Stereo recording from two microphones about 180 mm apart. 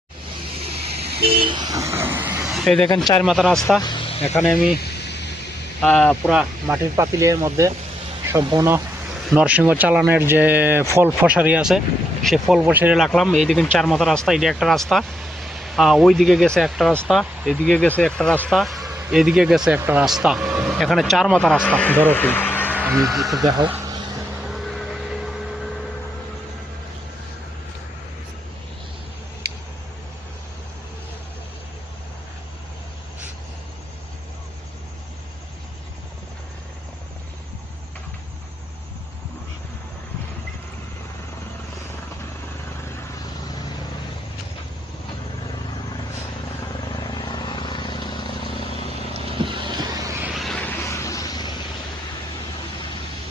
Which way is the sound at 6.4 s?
15° right (ahead or behind).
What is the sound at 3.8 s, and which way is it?
Speech, 30° left (ahead or behind).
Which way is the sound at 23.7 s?
10° right (ahead or behind).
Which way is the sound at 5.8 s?
5° left (ahead or behind).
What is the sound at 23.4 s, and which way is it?
Speech, 20° right (ahead or behind).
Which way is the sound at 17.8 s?
5° left (ahead or behind).